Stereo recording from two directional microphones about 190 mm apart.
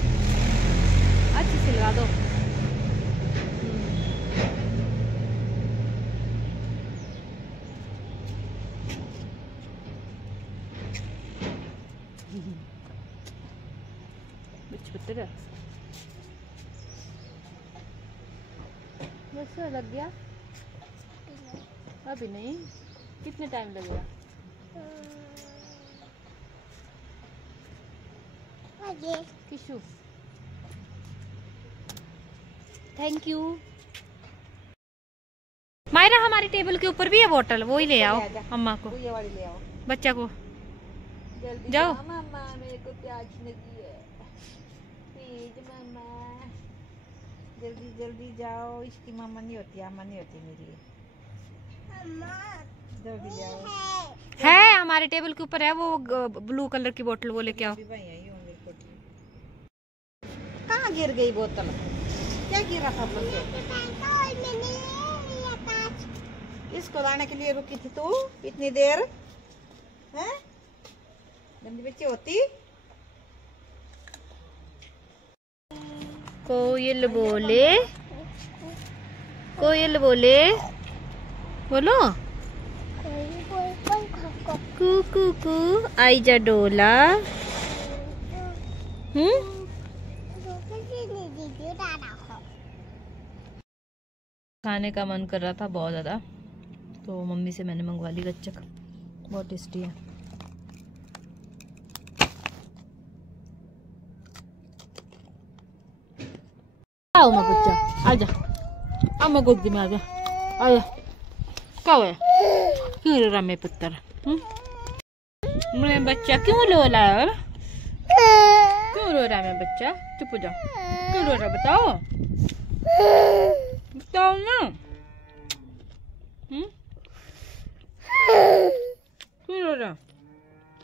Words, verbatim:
अच्छी सिलवा दो। बेटर बस लग गया अभी नहीं, कितने टाइम लगेगा? किशु थैंक यू। मायरा हमारी टेबल के ऊपर भी है बोतल, वो ही ले आओ अम्मा को, ये वाली ले आओ बच्चा को। जल्दी जाओ मम्मा, मेरे को प्यास लगी है, प्लीज मम्मा जल्दी जल्दी जाओ। इसकी मम्मा नहीं होती, अम्मा नहीं होती मेरी, जल्दी जाओ। है हमारे टेबल के ऊपर है वो ब्लू कलर की बोतल, वो लेके आओ। कहाँ गिर गई बोतल? क्या गिरा था? इसको लाने के लिए रुकी थी तू इतनी देर? हैं? गंदी बच्ची होती कोयल बोले, कोयल बोले, बोलो कू कू कू आई जा डोला। हम्म खाने का मन कर रहा था बहुत ज़्यादा, तो मम्मी से मैंने मंगवा ली गच्चक, बहुत टेस्टी है। आओ मैं बच्चा, आजा अम्मा गोदी में आजा, आया क्या है? क्यों रो रहा मेरा पुत्र? मेरा बच्चा क्यों रो रहा है? क्यों रो रहा है मेरा बच्चा? चुप हो जाओ, क्यों रो रहा है बताओ, बताओ ना। हम्म क्यों रो रहा?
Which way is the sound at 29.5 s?
15° right (ahead or behind).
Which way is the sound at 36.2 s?
20° left (ahead or behind).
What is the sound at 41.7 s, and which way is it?
Speech, centre (ahead or behind).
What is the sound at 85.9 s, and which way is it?
Speech, 10° left (ahead or behind).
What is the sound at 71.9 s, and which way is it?
Speech, 45° left (ahead or behind).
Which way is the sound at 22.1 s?
20° right (ahead or behind).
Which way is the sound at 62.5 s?
20° right (ahead or behind).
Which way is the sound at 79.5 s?
5° left (ahead or behind).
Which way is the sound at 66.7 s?
20° right (ahead or behind).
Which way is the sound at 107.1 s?
20° right (ahead or behind).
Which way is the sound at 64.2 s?
15° left (ahead or behind).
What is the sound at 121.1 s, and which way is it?
Speech, 10° right (ahead or behind).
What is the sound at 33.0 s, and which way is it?
Speech, 20° right (ahead or behind).